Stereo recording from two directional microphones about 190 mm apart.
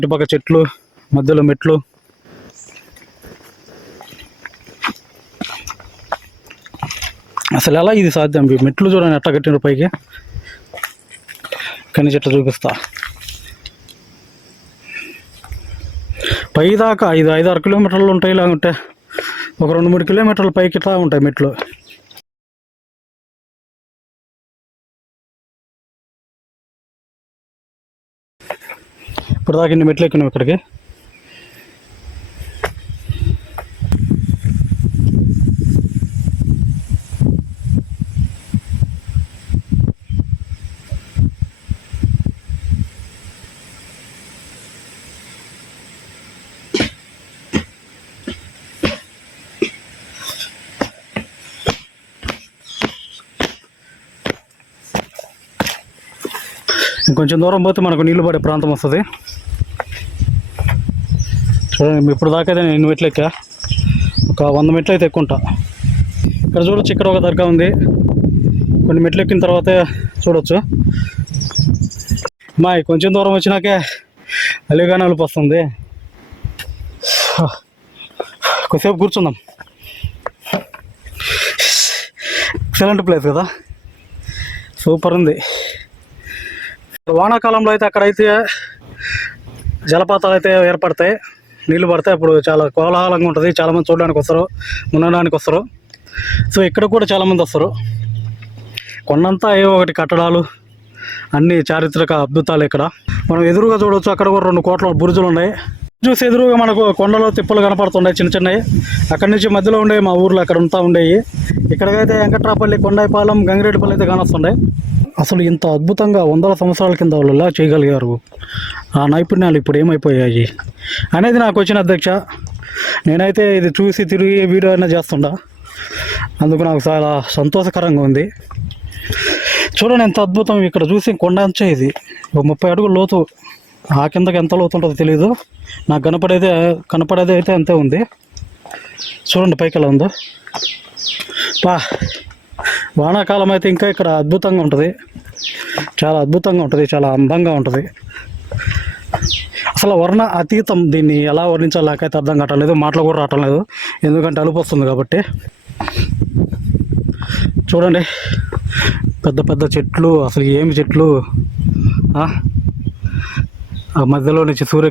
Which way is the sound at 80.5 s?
25° left (ahead or behind).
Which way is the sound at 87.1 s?
5° left (ahead or behind).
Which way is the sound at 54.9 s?
40° right (ahead or behind).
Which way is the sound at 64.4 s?
5° right (ahead or behind).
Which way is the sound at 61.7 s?
10° left (ahead or behind).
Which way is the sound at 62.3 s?
10° right (ahead or behind).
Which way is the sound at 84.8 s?
5° left (ahead or behind).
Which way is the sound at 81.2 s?
Centre (ahead or behind).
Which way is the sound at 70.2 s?
10° right (ahead or behind).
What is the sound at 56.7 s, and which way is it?
Speech, 5° left (ahead or behind).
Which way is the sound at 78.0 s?
10° right (ahead or behind).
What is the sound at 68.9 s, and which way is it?
Speech, centre (ahead or behind).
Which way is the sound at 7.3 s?
5° right (ahead or behind).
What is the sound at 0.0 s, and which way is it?
Speech, centre (ahead or behind).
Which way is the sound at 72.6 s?
Centre (ahead or behind).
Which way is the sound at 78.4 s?
10° right (ahead or behind).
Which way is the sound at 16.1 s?
5° right (ahead or behind).